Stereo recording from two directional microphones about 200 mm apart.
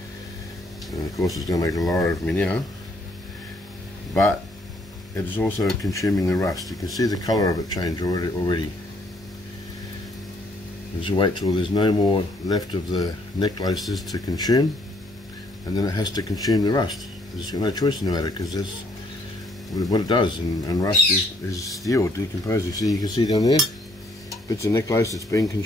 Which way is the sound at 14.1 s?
20° left (ahead or behind).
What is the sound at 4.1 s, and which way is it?
Speech, 15° left (ahead or behind).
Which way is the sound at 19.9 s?
20° left (ahead or behind).